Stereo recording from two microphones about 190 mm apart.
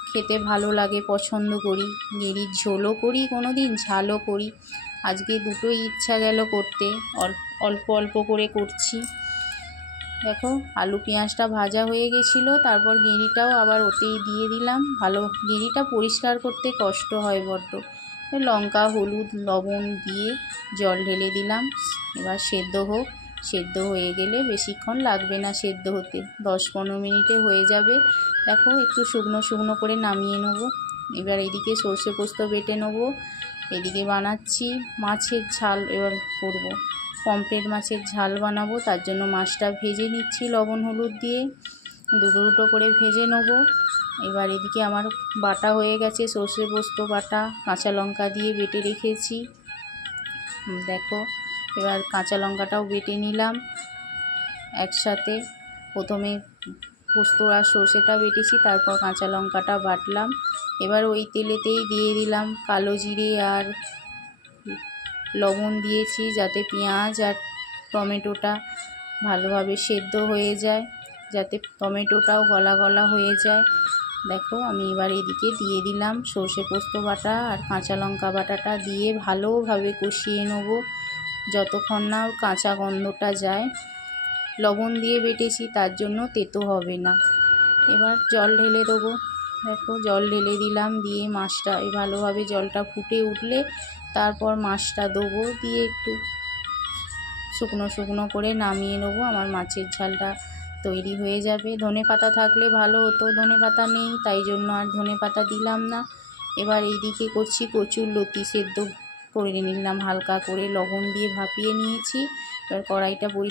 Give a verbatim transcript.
খেতে ভালো লাগে, পছন্দ করি। গেঁড়ির ঝোলও করি কোনো দিন, ঝালও করি। আজকে দুটোই ইচ্ছা গেল করতে, অল্প অল্প করে করছি। দেখো আলু পেঁয়াজটা ভাজা হয়ে গেছিলো, তারপর গেঁড়িটাও আবার ওতেই দিয়ে দিলাম। ভালো গেঁড়িটা পরিষ্কার করতে কষ্ট হয় বড্ড। লঙ্কা হলুদ লবণ দিয়ে জল ঢেলে দিলাম। এবার সেদ্ধ হোক, সেদ্ধ হয়ে গেলে বেশিক্ষণ লাগবে না সেদ্ধ হতে, দশ পনেরো মিনিটে হয়ে যাবে। দেখো একটু শুকনো শুকনো করে নামিয়ে নেবো। এবার এদিকে সর্ষে পোস্ত বেটে নেবো। এদিকে বানাচ্ছি মাছের ঝাল, এবার করব পমফ্রেট মাছের ঝাল বানাবো। তার জন্য মাছটা ভেজে নিচ্ছি লবণ হলুদ দিয়ে, দুটো দুটো করে ভেজে নেবো। এবার এদিকে আমার বাটা হয়ে গেছে, সর্ষে পোস্ত বাটা, কাঁচা লঙ্কা দিয়ে বেটে রেখেছি। দেখো এবার কাঁচা লঙ্কাটাও বেটে নিলাম একসাথে। প্রথমে পোস্ত আর সর্ষেটা বেটেছি, তারপর কাঁচা লঙ্কাটা বাটলাম। এবার ওই তেলেতেই দিয়ে দিলাম কালো জিরে আর লবণ দিয়েছি, যাতে পেঁয়াজ আর টমেটোটা ভালোভাবে সেদ্ধ হয়ে যায়, যাতে টমেটোটাও গলা গলা হয়ে যায়। দেখো আমি এবার এদিকে দিয়ে দিলাম সর্ষে পোস্ত বাটা আর কাঁচা লঙ্কা বাটাটা দিয়ে ভালোভাবে কষিয়ে নেব যতক্ষণ না কাঁচা গন্ধটা যায়। লবণ দিয়ে বেটেছি তার জন্য তেতো হবে না। এবার জল ঢেলে দেবো। দেখো জল ঢেলে দিলাম, দিয়ে মাছটা এই ভালোভাবে জলটা ফুটে উঠলে তারপর মাছটা দেবো, দিয়ে একটু শুকনো শুকনো করে নামিয়ে নেবো। আমার মাছের ঝালটা তৈরি হয়ে যাবে। ধনে পাতা থাকলে ভালো হতো, ধনে পাতা নেই তাই জন্য আর ধনে পাতা দিলাম না। এবার এইদিকে করছি কচুর লতি, সেদ্ধ করে নিলাম হালকা করে, লবণ দিয়ে ভাপিয়ে নিয়েছি। এবার কড়াইটা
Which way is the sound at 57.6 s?
40° left (ahead or behind).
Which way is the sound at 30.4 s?
30° left (ahead or behind).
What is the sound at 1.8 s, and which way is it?
Speech, 55° left (ahead or behind).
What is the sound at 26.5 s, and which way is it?
Speech, 15° left (ahead or behind).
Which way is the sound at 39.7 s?
50° left (ahead or behind).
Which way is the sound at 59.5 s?
15° left (ahead or behind).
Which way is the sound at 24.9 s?
20° left (ahead or behind).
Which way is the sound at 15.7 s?
20° left (ahead or behind).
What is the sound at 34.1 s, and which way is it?
Speech, 20° left (ahead or behind).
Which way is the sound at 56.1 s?
20° left (ahead or behind).